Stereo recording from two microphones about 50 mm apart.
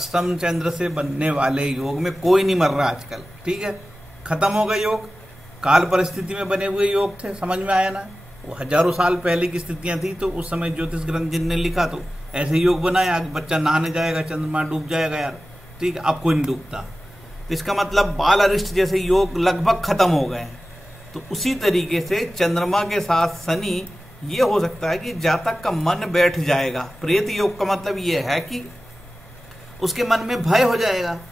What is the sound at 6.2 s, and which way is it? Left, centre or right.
A man's voice, centre.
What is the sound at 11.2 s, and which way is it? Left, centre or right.
A man's voice, centre.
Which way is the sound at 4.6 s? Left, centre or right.
Centre.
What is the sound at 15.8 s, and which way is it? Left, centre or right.
Speech, centre.